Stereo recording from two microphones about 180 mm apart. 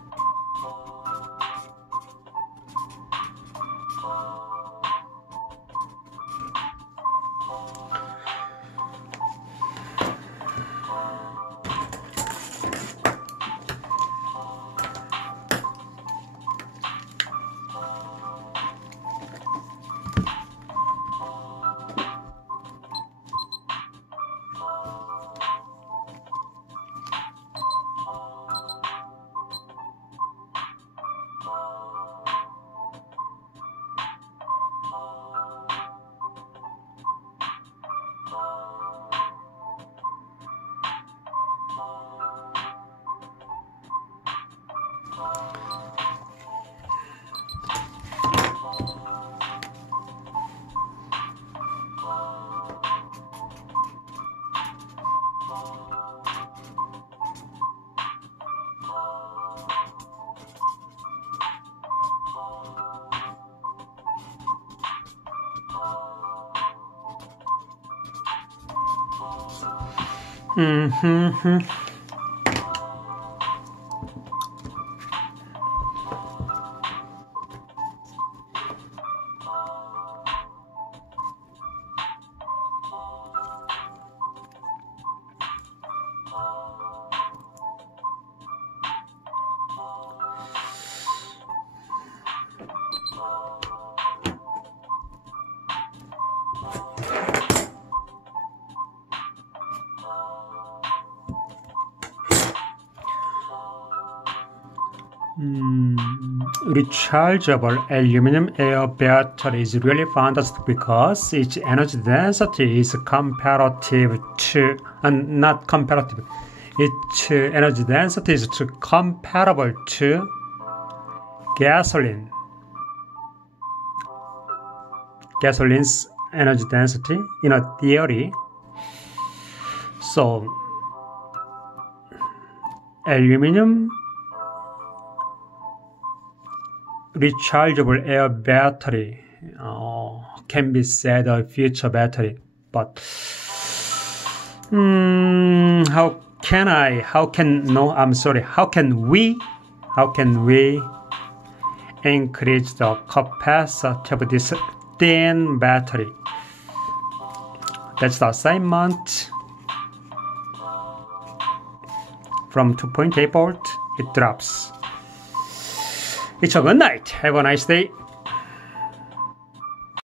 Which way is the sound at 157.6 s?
5° right (ahead or behind).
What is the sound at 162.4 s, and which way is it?
Speech, 10° right (ahead or behind).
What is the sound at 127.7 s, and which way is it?
Music, 10° right (ahead or behind).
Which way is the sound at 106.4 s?
30° right (ahead or behind).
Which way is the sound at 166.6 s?
5° right (ahead or behind).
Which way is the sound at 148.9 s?
5° right (ahead or behind).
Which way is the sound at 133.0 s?
5° right (ahead or behind).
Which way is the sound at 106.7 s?
10° right (ahead or behind).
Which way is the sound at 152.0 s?
5° right (ahead or behind).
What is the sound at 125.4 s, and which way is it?
Speech, 10° right (ahead or behind).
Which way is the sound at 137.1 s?
10° right (ahead or behind).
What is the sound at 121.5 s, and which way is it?
Speech, 10° right (ahead or behind).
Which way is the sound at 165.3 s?
20° right (ahead or behind).